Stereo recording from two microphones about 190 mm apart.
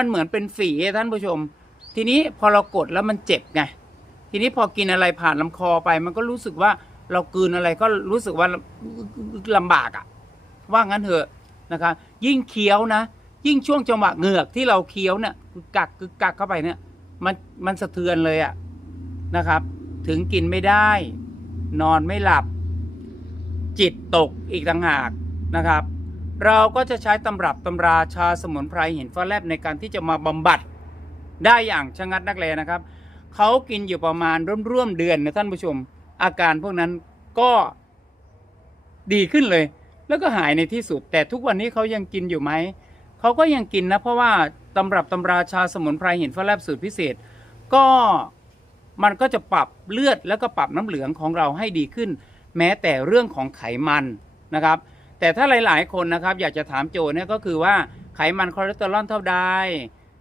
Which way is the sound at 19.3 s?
5° right (ahead or behind).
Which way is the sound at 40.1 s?
5° right (ahead or behind).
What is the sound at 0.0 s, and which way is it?
Speech, 5° right (ahead or behind).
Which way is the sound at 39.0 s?
5° right (ahead or behind).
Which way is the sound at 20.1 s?
5° right (ahead or behind).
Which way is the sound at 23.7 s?
5° right (ahead or behind).